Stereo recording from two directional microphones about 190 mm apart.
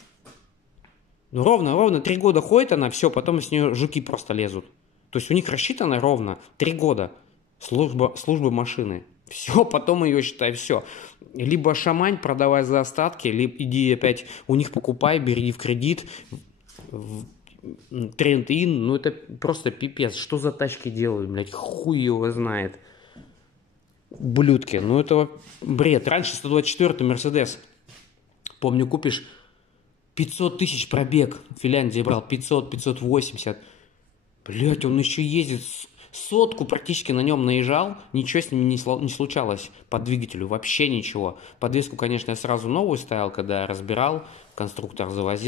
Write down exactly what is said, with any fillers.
Ну, ровно, ровно три года ходит она, все, потом с нее жуки просто лезут. То есть у них рассчитано ровно три года служба, службы машины. Все, потом ее, считай, все. Либо шамань, продавай за остатки, либо иди опять у них покупай, бери в кредит, тренд-ин. Ну, это просто пипец. Что за тачки делают, блядь, хуй его знает. Ублюдки. Ну, это бред. Раньше сто двадцать четыре Мерседес. Помню, купишь пятьсот тысяч пробег. В Финляндии брал пятьсот, пятьсот восемьдесят. Блядь, он еще ездит. Сотку практически на нем наезжал. Ничего с ним не, не случалось по двигателю. Вообще ничего. Подвеску, конечно, я сразу новую ставил, когда разбирал. Конструктор завозил.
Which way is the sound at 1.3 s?
40° left (ahead or behind).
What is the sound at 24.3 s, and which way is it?
Speech, 30° left (ahead or behind).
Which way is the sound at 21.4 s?
30° left (ahead or behind).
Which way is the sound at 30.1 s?
35° left (ahead or behind).